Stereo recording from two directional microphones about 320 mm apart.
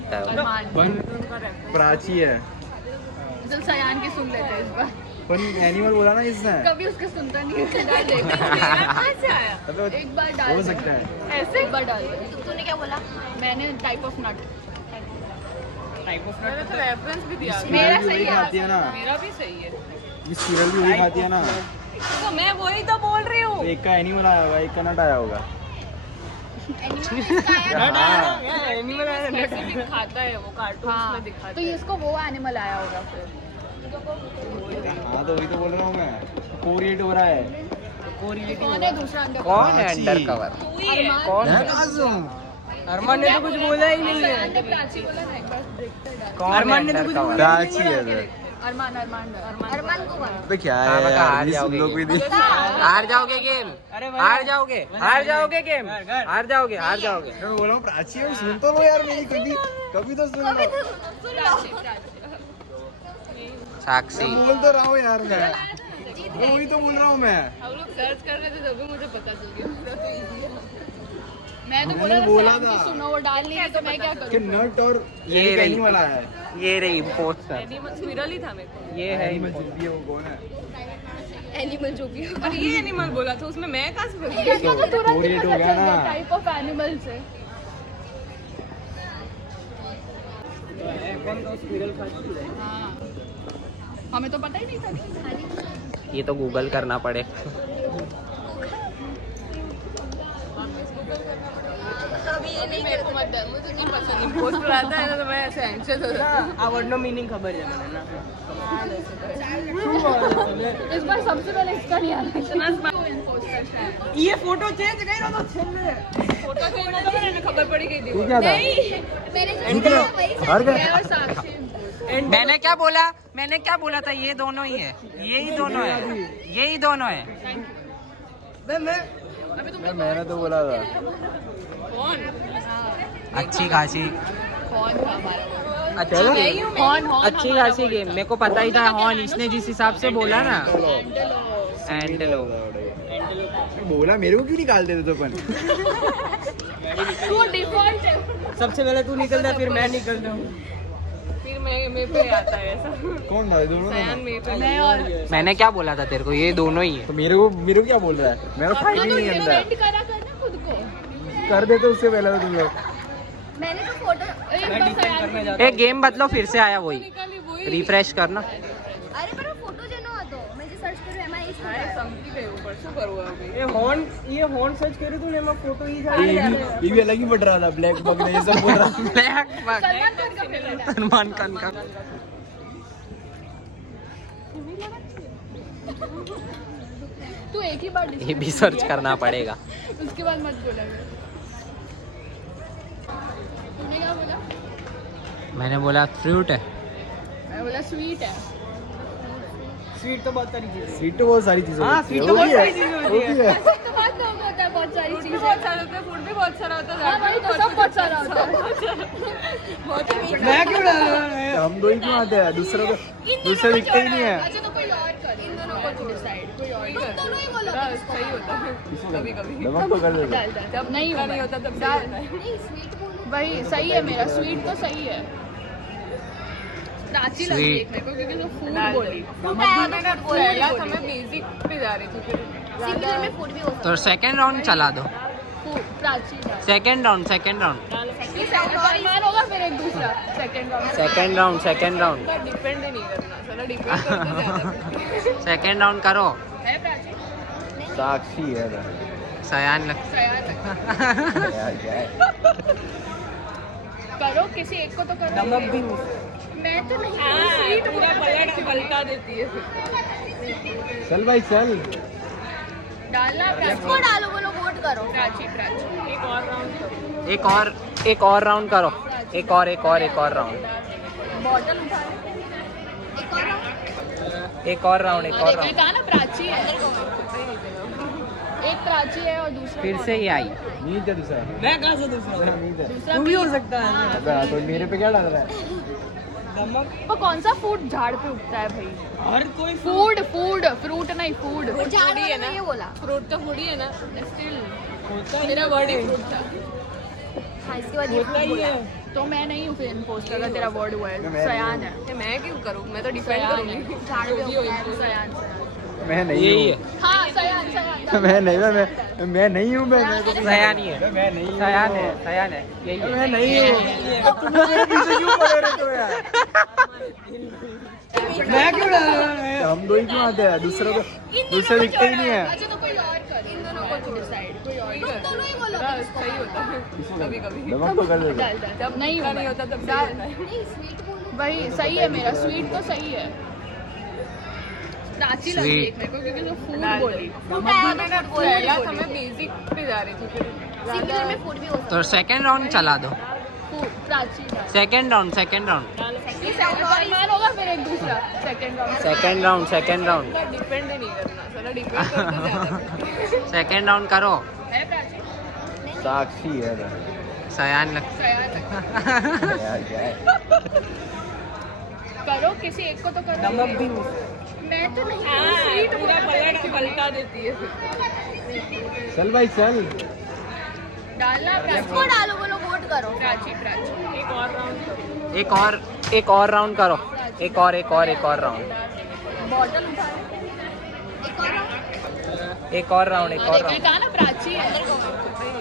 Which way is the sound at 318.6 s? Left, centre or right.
Centre.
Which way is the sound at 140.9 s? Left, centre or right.
Centre.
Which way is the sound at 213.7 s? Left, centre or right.
Right.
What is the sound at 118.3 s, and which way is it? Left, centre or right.
Speech, centre.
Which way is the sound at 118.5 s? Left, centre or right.
Centre.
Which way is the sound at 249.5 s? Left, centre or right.
Centre.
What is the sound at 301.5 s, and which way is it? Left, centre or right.
Speech, centre.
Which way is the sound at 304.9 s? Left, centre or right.
Right.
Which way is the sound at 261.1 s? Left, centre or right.
Left.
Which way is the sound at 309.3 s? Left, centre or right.
Centre.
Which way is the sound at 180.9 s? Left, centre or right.
Centre.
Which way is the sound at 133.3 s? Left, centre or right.
Centre.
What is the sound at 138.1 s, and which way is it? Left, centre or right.
Speech, centre.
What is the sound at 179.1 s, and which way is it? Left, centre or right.
Speech, centre.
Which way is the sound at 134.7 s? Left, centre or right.
Right.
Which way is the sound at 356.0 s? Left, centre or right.
Centre.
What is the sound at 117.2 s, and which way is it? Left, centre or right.
Speech, right.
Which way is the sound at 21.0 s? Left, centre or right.
Left.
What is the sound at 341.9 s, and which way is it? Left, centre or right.
Speech, centre.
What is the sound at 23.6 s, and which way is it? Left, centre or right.
Speech, left.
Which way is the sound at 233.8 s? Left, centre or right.
Centre.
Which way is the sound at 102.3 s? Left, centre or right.
Centre.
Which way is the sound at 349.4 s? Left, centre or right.
Centre.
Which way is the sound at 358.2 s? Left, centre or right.
Right.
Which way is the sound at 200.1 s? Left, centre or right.
Centre.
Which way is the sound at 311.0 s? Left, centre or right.
Right.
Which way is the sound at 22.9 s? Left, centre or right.
Centre.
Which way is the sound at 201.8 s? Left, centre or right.
Centre.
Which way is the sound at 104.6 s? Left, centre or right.
Centre.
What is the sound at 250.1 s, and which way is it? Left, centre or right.
Speech, right.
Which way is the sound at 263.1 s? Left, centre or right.
Right.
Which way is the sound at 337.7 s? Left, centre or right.
Centre.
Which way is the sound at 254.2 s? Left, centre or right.
Right.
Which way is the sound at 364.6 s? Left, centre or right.
Right.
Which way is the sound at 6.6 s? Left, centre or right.
Right.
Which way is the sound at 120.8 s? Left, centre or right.
Right.